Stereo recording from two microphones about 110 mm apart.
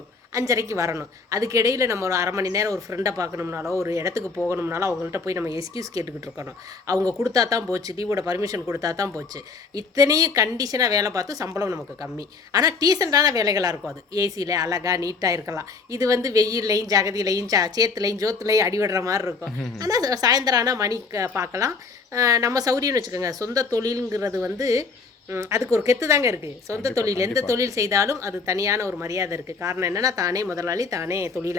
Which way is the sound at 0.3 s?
30° right (ahead or behind).